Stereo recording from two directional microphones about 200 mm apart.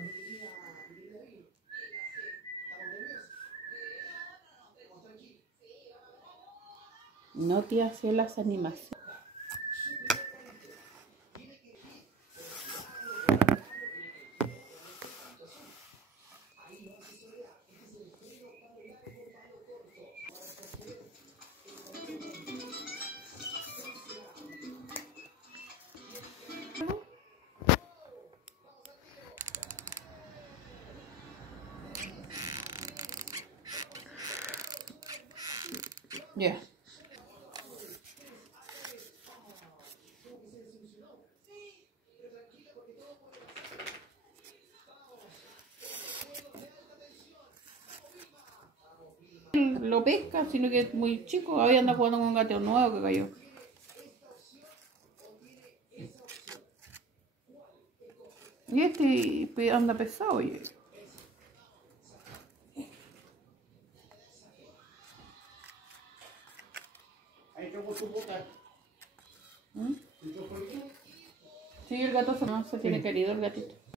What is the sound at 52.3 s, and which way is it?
Speech, 5° right (ahead or behind).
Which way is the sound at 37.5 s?
20° right (ahead or behind).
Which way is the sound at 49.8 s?
40° right (ahead or behind).